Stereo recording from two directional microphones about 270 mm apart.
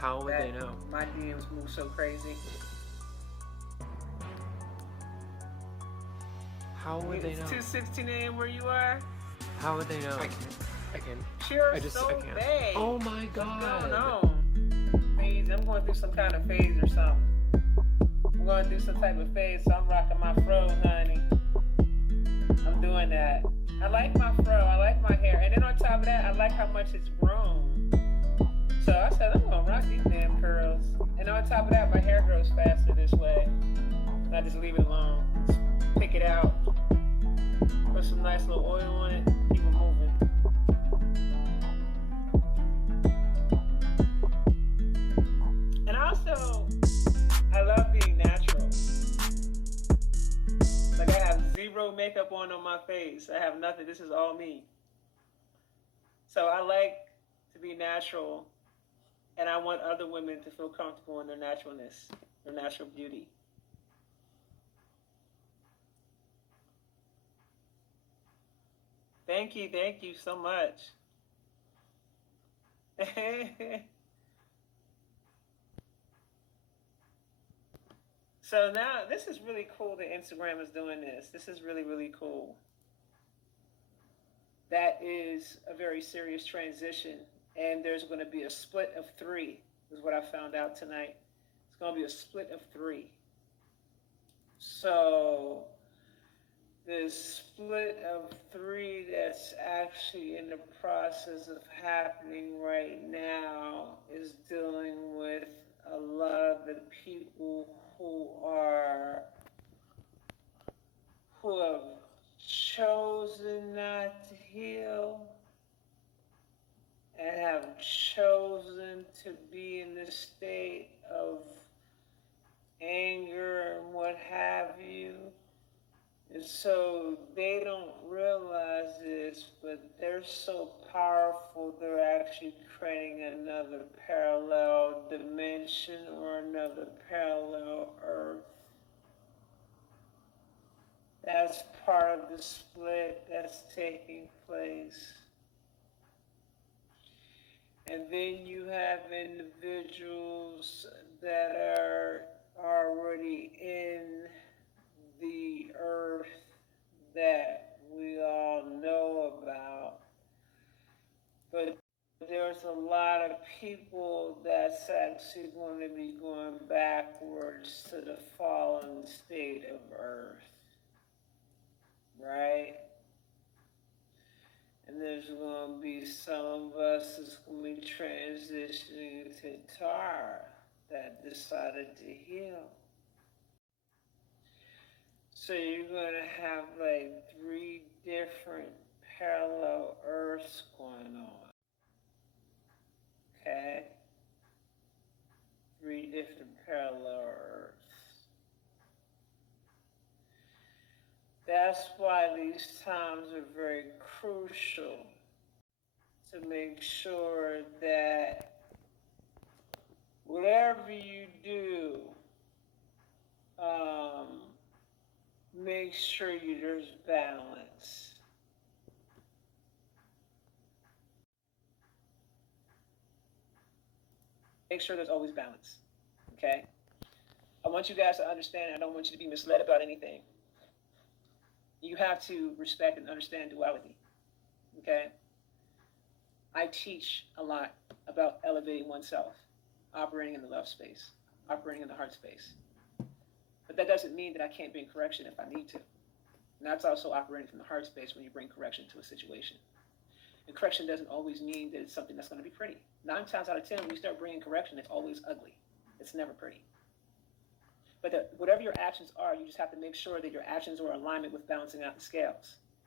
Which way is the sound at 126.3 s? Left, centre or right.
Left.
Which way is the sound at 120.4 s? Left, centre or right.
Left.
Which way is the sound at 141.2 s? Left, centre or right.
Left.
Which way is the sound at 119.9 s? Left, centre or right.
Left.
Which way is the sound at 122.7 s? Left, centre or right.
Left.